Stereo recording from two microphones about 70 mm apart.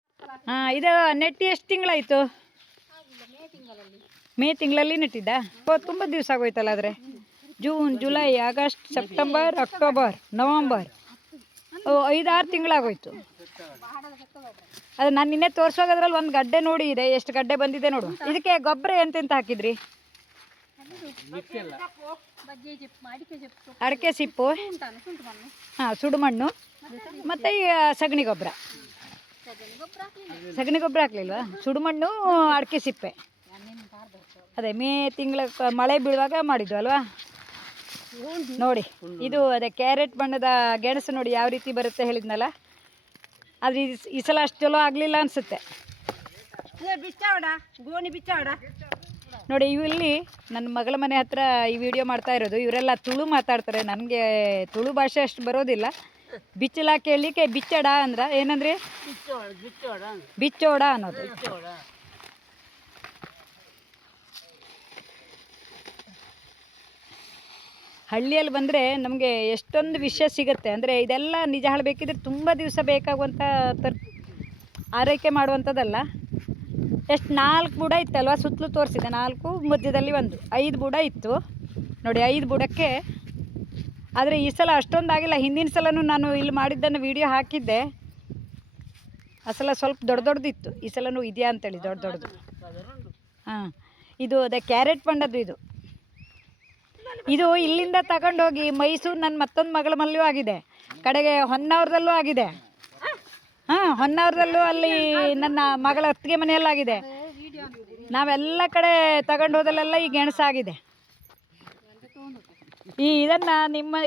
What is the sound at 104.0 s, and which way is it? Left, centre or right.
Speech, centre.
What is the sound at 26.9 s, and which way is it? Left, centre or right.
Speech, right.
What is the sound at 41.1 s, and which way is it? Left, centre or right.
Speech, centre.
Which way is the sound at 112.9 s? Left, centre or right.
Centre.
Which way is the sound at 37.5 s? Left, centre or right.
Left.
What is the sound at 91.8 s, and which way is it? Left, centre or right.
Speech, centre.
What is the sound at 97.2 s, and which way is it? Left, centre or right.
Speech, centre.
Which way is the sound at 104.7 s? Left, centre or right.
Centre.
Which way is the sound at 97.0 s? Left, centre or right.
Centre.